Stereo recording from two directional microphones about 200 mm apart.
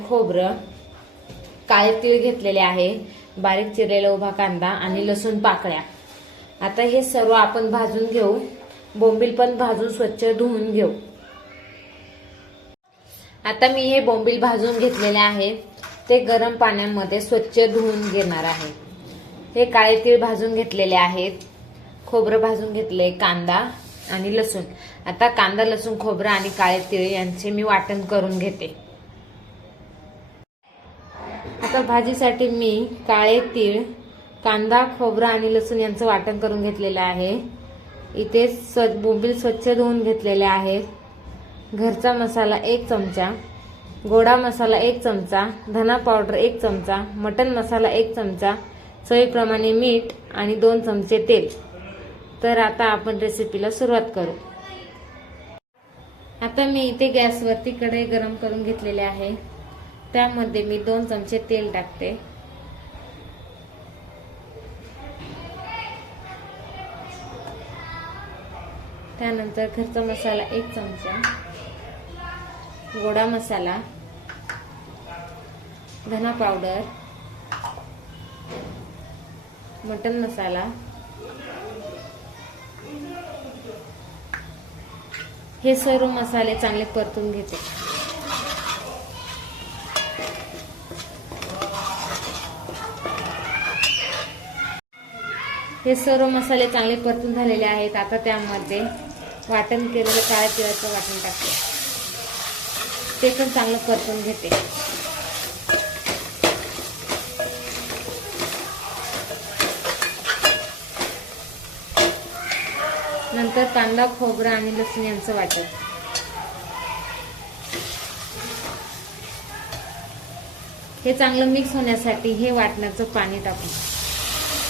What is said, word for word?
खोबरं, काळे तीळ घेतलेले आहे, बारीक चिरलेला उभा कांदा आणि लसूण पाकळ्या. आता हे सर्व आपण भाजून घेऊ. बोंबील पण भाजून स्वच्छ धुवून घेऊ. आता मी हे बोंबील भाजून घेतलेले आहे, ते गरम पाण्यामध्ये स्वच्छ धुवून घेणार आहे. हे काळे तीळ भाजून घेतलेले आहेत, खोबरं भाजून घेतले, कांदा आणि लसूण. आता कांदा, लसूण, खोबरं आणि काळे तीळ यांचे मी वाटण करून घेते. आता भाजीसाठी मी काळे तीळ, कांदा, खोबरं आणि लसूण यांचं वाटण करून घेतलेलं आहे. इथे बोंबील स्वच्छ धुवून घेतलेले आहेत. घरचा मसाला एक चमचा, गोडा मसाला एक चमचा, धना पावडर एक चमचा, मटन मसाला एक चमचा, चवीप्रमाणे मीठ आणि दोन चमचे तेल. तर आता आपण रेसिपीला सुरुवात करू. आता मी इथे गॅसवरती कढई गरम करून घेतलेली आहे. त्यामध्ये मी दोन चमचे तेल टाकते. त्यानंतर घरचा मसाला एक चमचा, गोडा मसाला, धना पावडर, मटन मसाला, हे सर्व मसाले चांगले परतून घेते. हे सर्व मसाले चांगले परतून झालेले आहेत. आता त्यामध्ये वाटण केलेलं काळ्या तिळाचं वाटण टाकते. ते पण चांगलं परतून घेते. नंतर कांदा, खोबरं आणि लसूण यांचं वाटण. हे चांगलं मिक्स होण्यासाठी हे वाटणाचं पाणी टाकू.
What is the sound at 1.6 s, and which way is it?
A woman's voice, 25° right (ahead or behind).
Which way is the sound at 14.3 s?
20° left (ahead or behind).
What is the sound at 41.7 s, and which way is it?
A woman's voice, 15° right (ahead or behind).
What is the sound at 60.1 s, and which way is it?
A woman's voice, 40° right (ahead or behind).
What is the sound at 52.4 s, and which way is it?
A woman's voice, 10° right (ahead or behind).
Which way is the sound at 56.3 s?
30° right (ahead or behind).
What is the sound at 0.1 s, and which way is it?
Speech, 30° right (ahead or behind).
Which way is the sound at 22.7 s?
25° right (ahead or behind).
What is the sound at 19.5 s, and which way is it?
A woman's voice, 10° left (ahead or behind).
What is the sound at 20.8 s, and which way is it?
A woman's voice, 5° left (ahead or behind).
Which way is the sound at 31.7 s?
20° right (ahead or behind).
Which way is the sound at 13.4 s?
5° right (ahead or behind).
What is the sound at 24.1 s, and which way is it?
A woman's voice, 10° right (ahead or behind).